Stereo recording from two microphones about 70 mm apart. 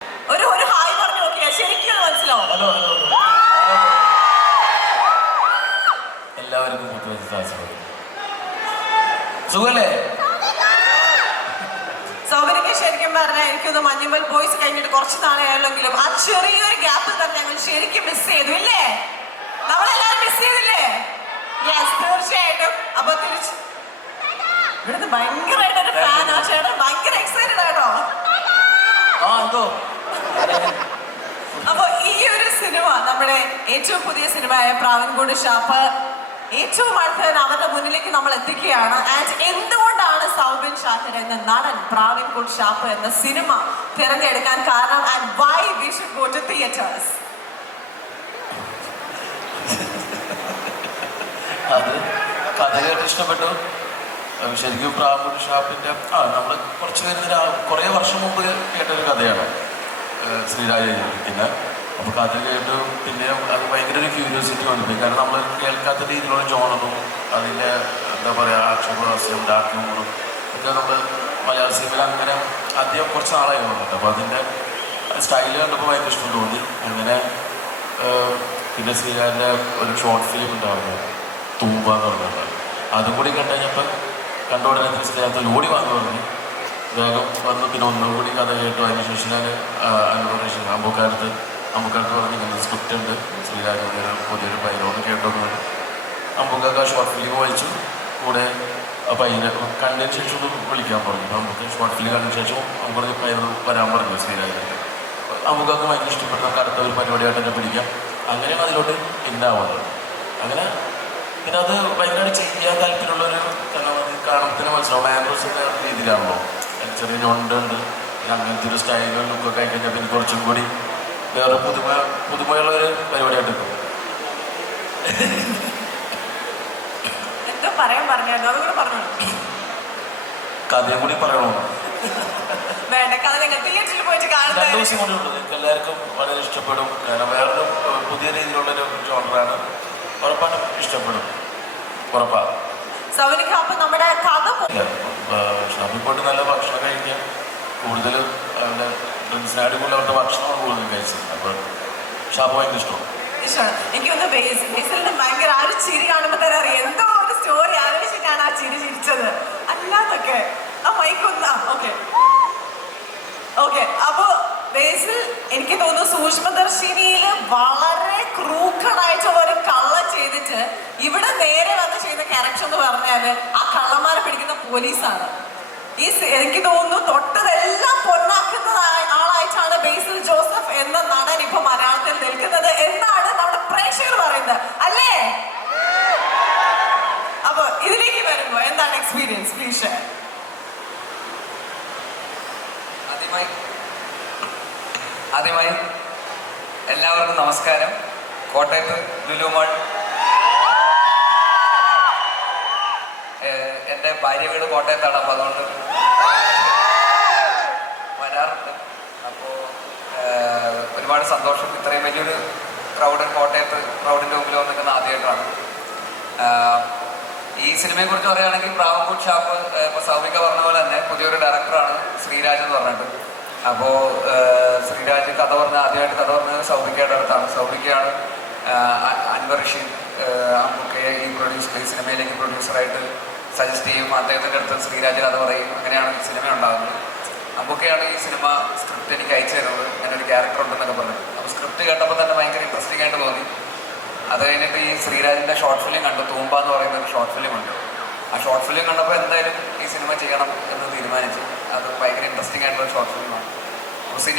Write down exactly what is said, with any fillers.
ഒരു ഒരു ഹായ് പറഞ്ഞു നോക്കിയാ ശരിക്കും മനസ്സിലാവും. ഹലോ ഹലോ എല്ലാവർക്കും സുഖല്ലേ? സൗകര്യക്ക് ശരിക്കും പറഞ്ഞാൽ എനിക്കൊന്ന് മഞ്ഞുമൽ ബോയ്സ് കഴിഞ്ഞിട്ട് കുറച്ച് നാളെയാണെങ്കിലും ആ ചെറിയൊരു ഗ്യാപ്പ് തന്നെ ഞങ്ങൾ ശരിക്കും മിസ് ചെയ്തു ഇല്ലേ? നമ്മളെല്ലാരും മിസ് ചെയ്തില്ലേ? യെസ്, തീർച്ചയായിട്ടും. അപ്പൊ തിരിച്ച് ഇവിടുന്ന് ഭയങ്കരമായിട്ടൊരു ഫാൻ ആ ചേട്ടൻ ഭയങ്കര എക്സൈറ്റഡ് ആയിട്ടോ. അപ്പൊ ഈ ഒരു സിനിമ നമ്മുടെ ഏറ്റവും പുതിയ സിനിമയായ പ്രാവൻകൂട് ഷാപ്പ് ഏറ്റവും അടുത്ത് അവരുടെ മുന്നിലേക്ക് നമ്മൾ എത്തിക്കുകയാണ്. ആൻഡ് എന്തുകൊണ്ടാണ് സൗബിൻ ഷാഹിർ എന്ന നടൻ പ്രാവൻകൂട് ഷാപ്പ് എന്ന സിനിമ തിരഞ്ഞെടുക്കാൻ കാരണം? And Y we should go to theatres? അത് കഥ കേട്ട് ഇഷ്ടപ്പെട്ടു. ശരിക്കും പ്രാവൻകൂട് ഷാപ്പിന്റെ ആ നമ്മൾ കുറച്ച് പേര് കുറേ വർഷം മുമ്പ് കേട്ടൊരു കഥയാണ് ശ്രീരാജ്. പിന്നെ അപ്പോൾ കഥ കേട്ടു പിന്നെ അത് ഭയങ്കര ഒരു ക്യൂരിയോസിറ്റി വന്നിട്ട്, കാരണം നമ്മൾ കേൾക്കാത്ത രീതിയിലുള്ള ജോണറും അതിൻ്റെ എന്താ പറയുക ആക്ഷേപഹാസ്യം ഡാർക്ക് ഹ്യൂമറും ഒക്കെ നമ്മൾ മലയാള സിനിമയിൽ അങ്ങനെ ആദ്യം കുറച്ച് നാളായി വന്നിട്ട്. അപ്പോൾ അതിൻ്റെ സ്റ്റൈല് കണ്ടപ്പോൾ ഭയങ്കര ഇഷ്ടം തോന്നി. അങ്ങനെ പിന്നെ ശ്രീരാജിൻ്റെ ഒരു ഷോർട്ട് ഫിലിം ഉണ്ടാവുന്നു തൂമ്പ എന്ന് പറഞ്ഞിട്ട്, അതും കൂടി കണ്ടുകഴിഞ്ഞപ്പോൾ കണ്ട ഉടനെ ശ്രീരാജത്തിൽ ഓടി വന്നു പറഞ്ഞു വേഗം വന്ന് പിന്നെ ഒന്നും കൂടി കഥ കേട്ടു. അതിനുശേഷം ഞാൻ അനുഭവം അമ്പൂക്കാലത്ത് അമ്പൂക്കാലത്ത് പറഞ്ഞ് ഇങ്ങനെ സ്ക്രിപ്റ്റ് ഉണ്ട് ശ്രീരാജ് പുതിയൊരു പൈരോട് കേട്ടോന്ന് പറഞ്ഞു. അമ്പൂക്കാർക്ക് ആ ഷോർട്ട് ഫിലിം വായിച്ചു. കൂടെ ആ പയ്യനെ കണ്ടതിന് ശേഷം ഒന്ന് വിളിക്കാൻ പറഞ്ഞു. നമുക്ക് ഷോർട്ട് ഫിലിം കണ്ടതിന് ശേഷം നമുക്ക് പയ്യനോട് വരാൻ പറഞ്ഞു ശ്രീരാജിനായിട്ട്. അമ്പൂക്കാർക്ക് ഭയങ്കര ഇഷ്ടപ്പെട്ടു. നമുക്ക് അടുത്ത ഒരു പരിപാടിയായിട്ട് തന്നെ പിടിക്കാം. അങ്ങനെയാണ് അതിലോട്ട് ഇന്നാവുന്നത്. അങ്ങനെ പിന്നെ അത് ഭയങ്കരമായിട്ട് ചെയ്യാൻ താല്പര്യമുള്ളൊരു കലാപതി കാണത്തിന് മനസ്സിലാവും. ആൻഡ്രോസിൻ്റെ രീതിയിലാണല്ലോ ചെറിയ ഞൊണ്ടുണ്ട്. അങ്ങനത്തെ ഒരു സ്റ്റൈലും ലുക്കൊക്കെ ആയി കഴിഞ്ഞാൽ പിന്നെ കുറച്ചും കൂടി വേറെ പുതുമ പുതുമയുള്ളൊരു പരിപാടിയായിട്ട് കിട്ടും. കഥയും കൂടി പറയണോ? രണ്ടു ദിവസം കൂടി ഉണ്ട്. നിങ്ങൾക്ക് എല്ലാവർക്കും വളരെ ഇഷ്ടപ്പെടും. കാരണം വേറൊരു പുതിയ രീതിയിലുള്ളൊരു ജോണറാണ്. ഉറപ്പായിട്ടും ഇഷ്ടപ്പെടും. ഉറപ്പാ. ഷാപ്പിൽ പോയിട്ട് നല്ല ഭക്ഷണം കഴിക്കാൻ കൂടുതലും അവരുടെ ഡ്രിങ്ക്സിനായിട്ട് കൂടുതൽ അവരുടെ ഭക്ഷണമാണ് കൂടുതൽ കഴിച്ചത്. അപ്പോൾ ഷാപ്പ് ഭയങ്കര ഇഷ്ടമാണ്. എനിക്കൊന്ന് ബേസിലിന്റെ ഭയങ്കര ആ ഒരു ചിരി കാണുമ്പോൾ തന്നെ അറിയാം എന്തോ ഒരു സ്റ്റോറി ആലോചിച്ചിട്ടാണ് ആ ചിരി ചിരിച്ചത്. അല്ലാതൊക്കെ ആ മൈക്കൊന്ന ഓക്കെ ഓക്കെ. അപ്പൊ ബേസിൽ എനിക്ക് തോന്നുന്നു സൂക്ഷ്മദർശിനിയിൽ വളരെ ക്രൂക്കണായിട്ടുള്ള ഒരു കള്ളം ചെയ്തിട്ട് ഇവിടെ നേരെ വന്ന് ചെയ്യുന്ന ക്യാരക്ടർ എന്ന് പറഞ്ഞാല് ആ കള്ളന്മാരെ പിടിക്കുന്ന പോലീസാണ്. ഈ എനിക്ക് തോന്നുന്നു തൊട്ടതെല്ലാം പൊന്നാക്കുന്ന ആളായിട്ടാണ് ബേസിൽ ജോസഫ് എന്ന നടൻ ഇപ്പൊ മലയാളത്തിൽ നിൽക്കുന്നത് എന്നാണ് നമ്മുടെ പ്രേക്ഷകർ പറയുന്നത് അല്ലേ? അപ്പൊ ഇതിലേക്ക് വരുമ്പോ എന്താണ് എക്സ്പീരിയൻസ്? Please share. ആദ്യമായി ആദ്യമായി എല്ലാവർക്കും നമസ്കാരം. കോട്ടയത്ത് ലുലുമാൾ എൻ്റെ ഭാര്യ വീട് കോട്ടയത്താണ്. അപ്പോൾ അതുകൊണ്ട് വരാറുണ്ട്. അപ്പോൾ ഒരുപാട് സന്തോഷം. ഇത്രയും വലിയൊരു ക്രൗഡ് കോട്ടയത്ത് ക്രൗഡിൻ്റെ മുമ്പിൽ വന്നിരിക്കുന്ന ആദ്യമായിട്ടാണ്. ഈ സിനിമയെക്കുറിച്ച് പറയുകയാണെങ്കിൽ പ്രാവൻകൂട് ഷാപ്പ് ഇപ്പോൾ സൗമിക പറഞ്ഞ പോലെ തന്നെ പുതിയൊരു ഡയറക്ടറാണ് ശ്രീരാജ് എന്ന് പറഞ്ഞിട്ട്. അപ്പോൾ ശ്രീരാജ് കഥ പറഞ്ഞ ആദ്യമായിട്ട് കഥ പറഞ്ഞത് സൗമികയുടെ അടുത്താണ്. സൗമികയാണ് അൻവർ റഷീദ് അമ്പുക്കയെ ഈ പ്രൊഡ്യൂസർ ഈ സിനിമയിലേക്ക് പ്രൊഡ്യൂസറായിട്ട് സജസ്റ്റ് ചെയ്യും. അദ്ദേഹത്തിൻ്റെ അടുത്ത് ശ്രീരാജ് കഥ പറയും. അങ്ങനെയാണ് ഈ സിനിമ ഉണ്ടാകുന്നത്. അമ്പുക്കയാണ് ഈ സിനിമ സ്ക്രിപ്റ്റ് എനിക്ക് അയച്ചു തരുന്നത്. അങ്ങനെ ഒരു ക്യാരക്ടർ ഉണ്ടെന്നൊക്കെ പറഞ്ഞു. അപ്പോൾ സ്ക്രിപ്റ്റ് കേട്ടപ്പോൾ തന്നെ ഭയങ്കര ഇൻട്രസ്റ്റിംഗ് ആയിട്ട് തോന്നി. അത് കഴിഞ്ഞിട്ട് ഈ ശ്രീരാജിൻ്റെ ഷോർട്ട് ഫിലിം കണ്ടു. തൂമ്പ എന്ന് പറയുന്ന ഒരു ഷോർട്ട് ഫിലിം ഉണ്ട്. ആ ഷോർട്ട് ഫിലിം കണ്ടപ്പോൾ എന്തായാലും ഈ സിനിമ ചെയ്യണം എന്ന് തീരുമാനിച്ചു. അത് ഭയങ്കര ഇൻട്രസ്റ്റിംഗ് ആയിട്ടുള്ള ഷോർട്ട് ഫിലിമാണ്.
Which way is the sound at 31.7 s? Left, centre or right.
Left.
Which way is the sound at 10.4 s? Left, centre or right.
Left.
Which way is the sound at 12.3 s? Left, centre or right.
Left.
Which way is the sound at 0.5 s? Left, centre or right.
Left.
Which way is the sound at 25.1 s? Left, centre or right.
Left.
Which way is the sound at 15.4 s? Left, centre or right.
Left.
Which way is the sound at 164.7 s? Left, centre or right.
Left.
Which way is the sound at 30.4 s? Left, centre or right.
Right.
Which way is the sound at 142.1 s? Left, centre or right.
Left.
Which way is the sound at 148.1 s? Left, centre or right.
Left.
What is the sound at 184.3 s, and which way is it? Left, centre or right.
Speech, left.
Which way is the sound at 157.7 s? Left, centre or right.
Left.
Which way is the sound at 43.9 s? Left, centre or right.
Left.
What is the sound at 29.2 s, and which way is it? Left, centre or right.
A woman's voice, left.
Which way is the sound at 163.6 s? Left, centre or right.
Left.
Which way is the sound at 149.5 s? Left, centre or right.
Left.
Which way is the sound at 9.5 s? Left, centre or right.
Left.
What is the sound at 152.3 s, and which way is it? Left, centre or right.
A woman's voice, left.